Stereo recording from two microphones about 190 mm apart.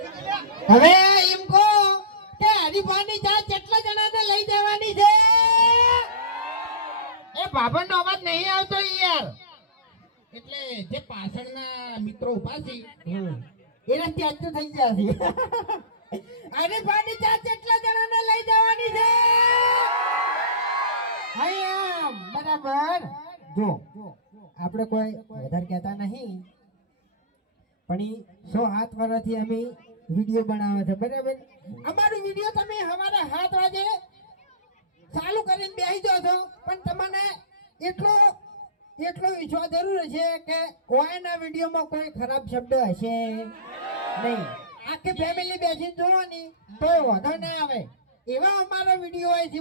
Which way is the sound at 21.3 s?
45° right (ahead or behind).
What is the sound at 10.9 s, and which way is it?
Speech, 40° left (ahead or behind).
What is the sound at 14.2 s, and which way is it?
Speech, 30° left (ahead or behind).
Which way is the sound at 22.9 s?
20° left (ahead or behind).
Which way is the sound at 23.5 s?
40° left (ahead or behind).